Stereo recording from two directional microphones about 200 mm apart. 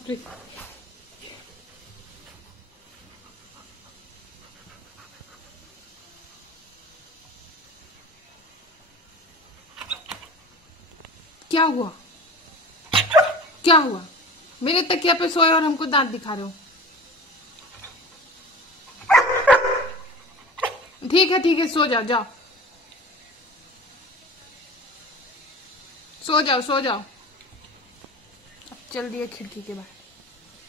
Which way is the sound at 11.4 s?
25° left (ahead or behind).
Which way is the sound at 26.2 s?
25° left (ahead or behind).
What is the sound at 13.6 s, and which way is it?
A woman's voice, 25° left (ahead or behind).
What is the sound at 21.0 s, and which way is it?
A woman's voice, 25° left (ahead or behind).